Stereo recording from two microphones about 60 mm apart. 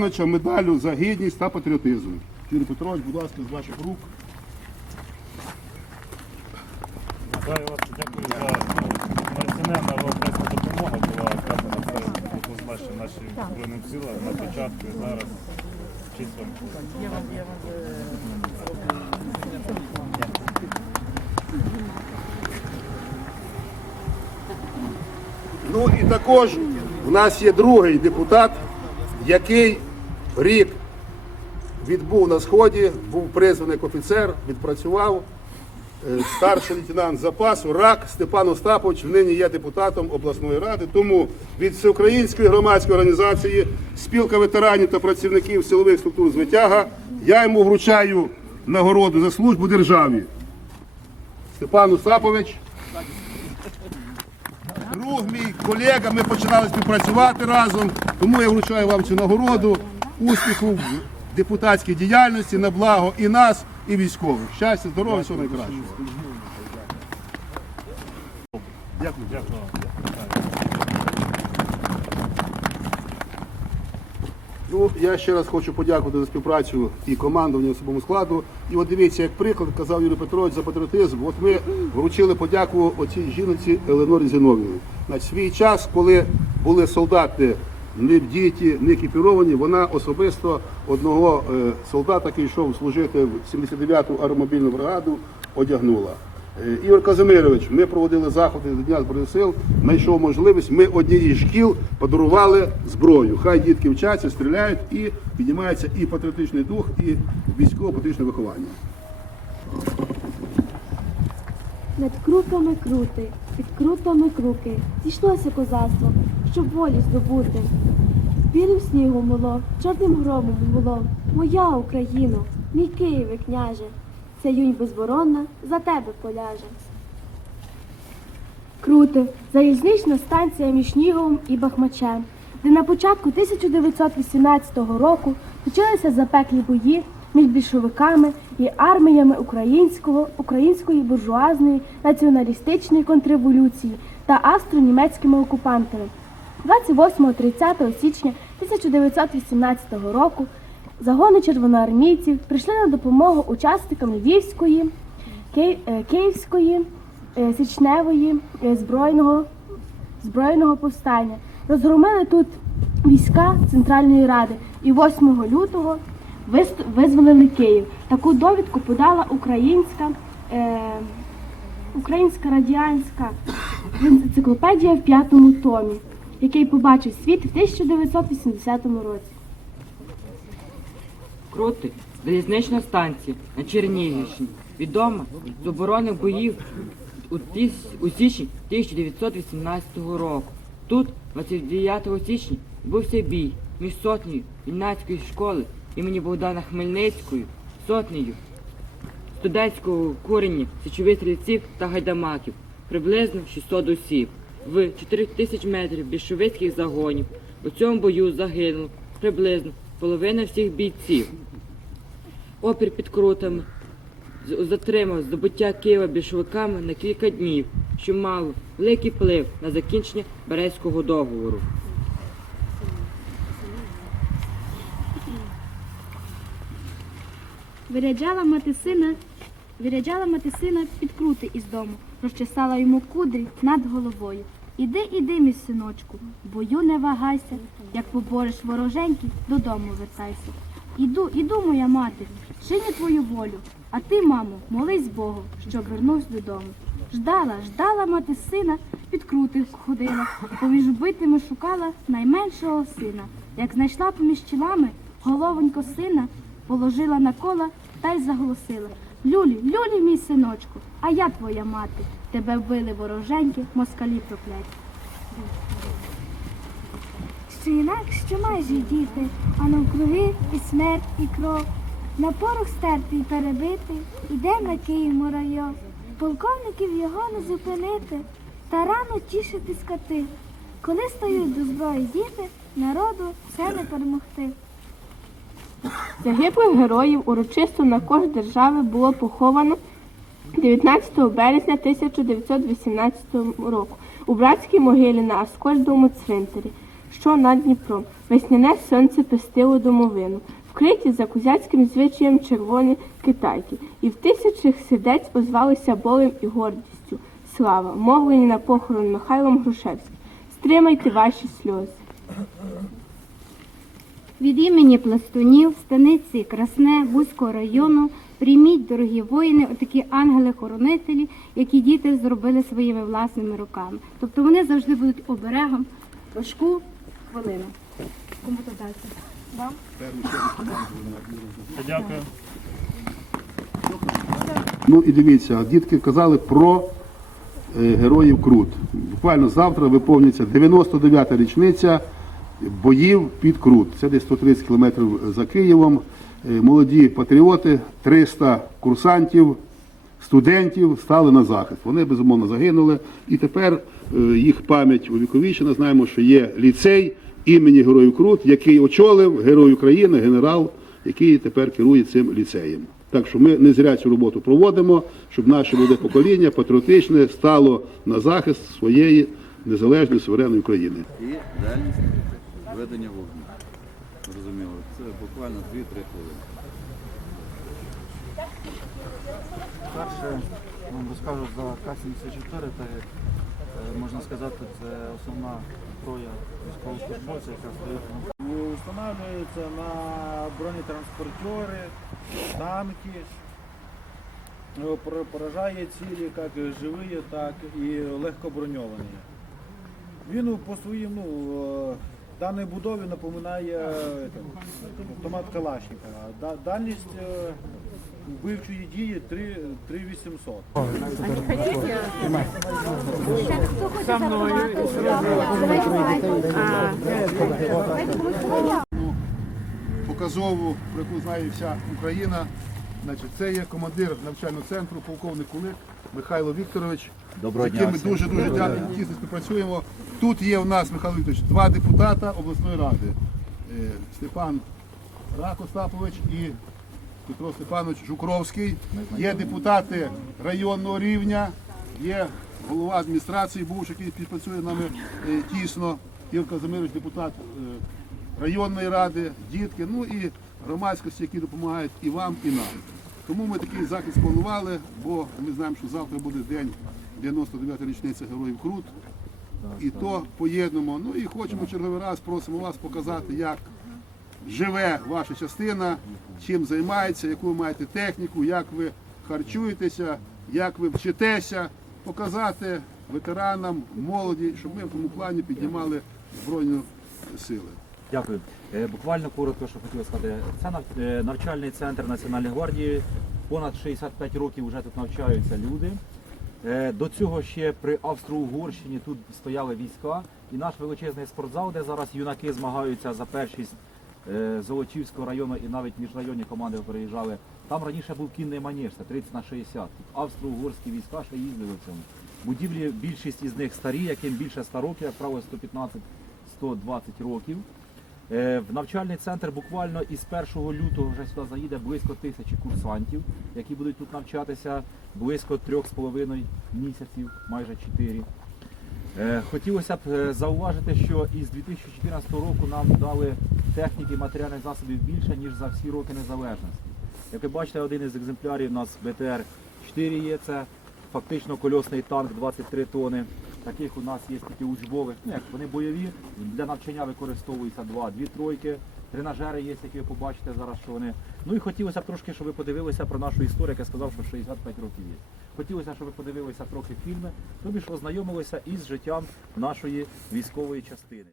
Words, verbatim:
медаллю за гідність та патріотизм. Юрій Петрович, будь ласка, з ваших рук. Вітаю вас, дякую за неоціненна величезна допомога була оказана однозначно нашим Збройним силам на початку і зараз. Честь вам. Ну і також в нас є другий депутат, який рік відбув на Сході, був призваний як офіцер, відпрацював, старший лейтенант запасу, Рак Степан Остапович, нині є депутатом обласної ради. Тому від Всеукраїнської громадської організації Спілка ветеранів та працівників силових структур «Звитяга» я йому вручаю нагороду за службу державі. Степан Остапович. Друг мій, колега, ми починали співпрацювати разом, тому я вручаю вам цю нагороду, успіху в депутатській діяльності на благо і нас, і військових. Щастя, здоров'я, всього найкращого. Дякую. Дякую. Ну, я ще раз хочу подякувати за співпрацю і командуванню, особовому складу. І от дивіться, як приклад, казав Юрій Петрович за патріотизм, от ми вручили подяку оцій жінці Еленорі Зіновіївні. На свій час, коли були солдати не вдіті, не екіпіровані, вона особисто одного е, солдата, який йшов служити в сімдесят дев'яту аеромобільну бригаду, одягнула. Е, Ігор Казимирович, ми проводили заходи з Дня Збройних сил, знайшов можливість, ми одній із шкіл подарували зброю. Хай дітки вчаться, стріляють і піднімається і патріотичний дух, і військово-патріотичне виховання. Над круками крути, під крутами круки, зійшлося козацтво, щоб волі здобути. Білим снігом муло, чорним громом гуло, моя Україно, мій Києве, княже, ця юнь безборонна за тебе поляже. Крути, залізнична станція між Ніговом і Бахмачем, де на початку тисяча дев'ятсот вісімнадцятого року почалися запеклі бої між більшовиками і арміями українського, української буржуазної націоналістичної контрреволюції та австро-німецькими окупантами. двадцять восьмого - тридцятого січня тисяча дев'ятсот вісімнадцятого року загони червоноармійців прийшли на допомогу учасникам Львівської, Київської, Січневої збройного, збройного повстання. Розгромили тут війська Центральної Ради і восьмого лютого визволили Київ. Таку довідку подала українська, е, українська радіанська енциклопедія в п'ятому томі, який побачив світ в тисяча дев'ятсот вісімдесятому році. Крути – залізнична станція на Чернігівщині, відома з оборонних боїв у, тис... у січні тисяча дев'ятсот вісімнадцятого року. Тут, двадцять дев'ятого січня, відбувся бій між сотнею юнацької школи імені Богдана Хмельницького, сотнею студентського курення січових стрільців та гайдамаків, приблизно шістсот осіб. В чотири тисячі метрів більшовицьких загонів у цьому бою загинуло приблизно половина всіх бійців. Опір під Крутами затримав здобуття Києва більшовиками на кілька днів, що мало великий вплив на закінчення Брестського договору. Виряджала мати сина, виряджала мати сина під Крути із дому, розчесала йому кудрі над головою. Іди, іди, мій синочку, бою не вагайся, як побореш вороженьки, додому вертайся. Іду, іду, моя мати, чиню твою волю, а ти, мамо, молись Богу, щоб вернувся додому. Ждала, ждала мати сина, під Крути ходила, поміж вбитими шукала найменшого сина. Як знайшла поміж тілами головонько сина, положила на кола та й заголосила: Люлі, люлі, мій синочку, а я твоя мати, тебе вбили вороженьки, москалі прокляті. Що інакше, що майже діти, а навкруги і смерть, і кров. На порох стертий і перебитий, іде на Київ морайов. Полковників його не зупинити, та рано тішити скоти. Коли стають до зброї діти, народу все не перемогти. Загиблих героїв урочисто на кошт держави було поховано дев'ятнадцятого березня тисяча дев'ятсот вісімнадцятого року у братській могилі на Аскольдовому цвинтарі, що над Дніпром. Весняне сонце пестило домовину, вкриті за козацьким звичаєм червоні китайки, і в тисячах сердець озвалися болем і гордістю. Слава, мовлені на похорон Михайлом Грушевським. Стримайте ваші сльози. Від імені пластунів станиці Красне Бузького району прийміть, дорогі воїни, отакі ангели-хоронителі, які діти зробили своїми власними руками. Тобто вони завжди будуть оберегом важку хвилину. Кому то далі? Вам? Дякую. Ну і дивіться, дітки казали про е, героїв Крут. Буквально завтра виповнюється дев'яносто дев'ята річниця боїв під Крут. Це десь сто тридцять кілометрів за Києвом. Е, молоді патріоти, триста курсантів, студентів стали на захист. Вони, безумовно, загинули. І тепер е, їх пам'ять увіковічена. Знаємо, що є ліцей імені Героїв Крут, який очолив Герой України, генерал, який тепер керує цим ліцеєм. Так що ми не зря цю роботу проводимо, щоб наше молоде покоління патріотичне стало на захист своєї незалежної суверенної України. І дальність ведення вогню. Зрозуміло, це буквально дві-три хвилини. Перше, вам розкажу за К сімдесят чотири, так як, можна сказати, це основна зброя військовослужбовця, яка стоїть. Встановлюється на бронетранспортери, танки, поражає цілі як живі, так і легкоброньовані. Він по своїм, ну, даній будові напоминає автомат Калашникова. Дальність вбивчої дії три тисячі вісімсот. Показову, про яку знає вся Україна. Значить, це є командир навчального центру, полковник Кулик Михайло Вікторович, з яким ми дуже-дуже тісно співпрацюємо. Тут є у нас, Михайло Вікторович, два депутата обласної ради. Степан Рак Остапович і Петро Степанович Жукровський. Є депутати районного рівня, є голова адміністрації, бувший, який співпрацює з нами тісно, Ігор Казимирович, депутат районної ради, дітки, ну і громадськості, які допомагають і вам, і нам. Тому ми такий захід спланували, бо ми знаємо, що завтра буде день дев'яносто дев'ята річниця Героїв Крут. І то поєднуємо. Ну і хочемо черговий раз, просимо вас показати, як живе ваша частина, чим займається, яку ви маєте техніку, як ви харчуєтеся, як ви вчитеся, показати ветеранам, молоді, щоб ми в тому плані піднімали Збройні сили. Дякую. Буквально коротко, що хотів сказати. Це навчальний центр Національної гвардії. Понад шістдесят п'ять років вже тут навчаються люди. До цього ще при Австро-Угорщині тут стояли війська. І наш величезний спортзал, де зараз юнаки змагаються за першість Золочівського району і навіть міжрайонні команди приїжджали. Там раніше був кінний манеж, це тридцять на шістдесят. Австро-угорські війська ще їздили в цьому. Будівлі, більшість із них старі, яким більше ста років, як правило, сто п'ятнадцять - сто двадцять років. В навчальний центр буквально із першого лютого вже сюди заїде близько тисячі курсантів, які будуть тут навчатися близько трьох з половиною місяців, майже чотири. Хотілося б зауважити, що із дві тисячі чотирнадцятого року нам дали техніки, матеріальних засобів більше, ніж за всі роки незалежності. Як ви бачите, один із екземплярів у нас Б Т Р чотири є, це фактично кольосний танк двадцять три тони. Таких у нас є тільки учбових, ну як вони бойові, для навчання використовуються два, дві тройки, тренажери є, які ви побачите зараз, що вони. Ну і хотілося б трошки, щоб ви подивилися про нашу історію, як я сказав, що шістдесят п'ять років є. Хотілося, щоб ви подивилися трохи фільми, тобі ж ознайомилися із життям нашої військової частини.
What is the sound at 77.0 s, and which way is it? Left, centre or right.
A man's voice, right.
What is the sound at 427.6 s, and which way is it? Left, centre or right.
Speech, centre.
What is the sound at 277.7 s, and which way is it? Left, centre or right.
Speech, right.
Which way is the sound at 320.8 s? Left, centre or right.
Right.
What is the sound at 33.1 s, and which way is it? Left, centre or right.
A man's voice, right.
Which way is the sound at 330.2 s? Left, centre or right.
Left.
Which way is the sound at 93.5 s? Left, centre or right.
Right.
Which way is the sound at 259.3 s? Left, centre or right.
Right.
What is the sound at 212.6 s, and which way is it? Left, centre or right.
Speech, right.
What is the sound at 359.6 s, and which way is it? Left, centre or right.
A man's voice, right.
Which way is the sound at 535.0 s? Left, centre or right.
Centre.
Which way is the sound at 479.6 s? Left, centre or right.
Centre.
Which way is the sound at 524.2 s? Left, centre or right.
Centre.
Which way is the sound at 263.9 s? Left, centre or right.
Right.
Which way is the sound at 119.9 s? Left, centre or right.
Right.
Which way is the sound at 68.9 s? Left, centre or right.
Centre.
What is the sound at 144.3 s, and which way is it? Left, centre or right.
A woman's voice, right.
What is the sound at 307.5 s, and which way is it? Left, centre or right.
A woman's voice, right.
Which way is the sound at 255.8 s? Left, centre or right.
Right.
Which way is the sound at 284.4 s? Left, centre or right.
Right.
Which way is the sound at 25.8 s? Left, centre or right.
Centre.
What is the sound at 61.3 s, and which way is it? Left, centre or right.
Speech, centre.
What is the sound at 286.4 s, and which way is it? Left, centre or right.
Speech, right.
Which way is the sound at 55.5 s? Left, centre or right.
Right.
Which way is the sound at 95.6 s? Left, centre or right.
Right.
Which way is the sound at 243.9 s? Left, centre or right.
Right.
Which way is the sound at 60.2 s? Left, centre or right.
Centre.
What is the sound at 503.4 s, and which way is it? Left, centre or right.
Speech, centre.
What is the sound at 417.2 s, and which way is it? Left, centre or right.
Speech, left.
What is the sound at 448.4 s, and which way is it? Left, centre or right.
A man's voice, centre.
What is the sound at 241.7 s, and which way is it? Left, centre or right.
Speech, right.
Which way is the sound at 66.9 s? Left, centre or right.
Left.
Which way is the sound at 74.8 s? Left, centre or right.
Right.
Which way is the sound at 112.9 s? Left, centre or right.
Right.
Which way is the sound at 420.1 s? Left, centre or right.
Centre.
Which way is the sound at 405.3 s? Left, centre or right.
Left.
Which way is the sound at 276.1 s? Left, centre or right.
Right.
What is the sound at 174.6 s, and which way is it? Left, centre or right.
A woman's voice, right.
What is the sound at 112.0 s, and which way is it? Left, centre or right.
Speech, left.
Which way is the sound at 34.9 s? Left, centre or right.
Right.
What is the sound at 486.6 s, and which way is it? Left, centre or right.
Speech, centre.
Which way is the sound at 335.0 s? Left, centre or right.
Right.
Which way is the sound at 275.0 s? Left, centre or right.
Centre.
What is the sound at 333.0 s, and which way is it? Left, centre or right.
Run, right.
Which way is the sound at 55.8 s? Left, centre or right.
Centre.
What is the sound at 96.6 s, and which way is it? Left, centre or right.
Speech, right.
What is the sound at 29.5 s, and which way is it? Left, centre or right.
A man's voice, right.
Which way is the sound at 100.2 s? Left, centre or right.
Right.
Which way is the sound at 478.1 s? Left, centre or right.
Centre.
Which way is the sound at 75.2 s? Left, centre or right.
Right.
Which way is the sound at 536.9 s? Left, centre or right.
Left.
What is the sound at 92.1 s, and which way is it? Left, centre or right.
Speech, right.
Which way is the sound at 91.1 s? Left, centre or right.
Right.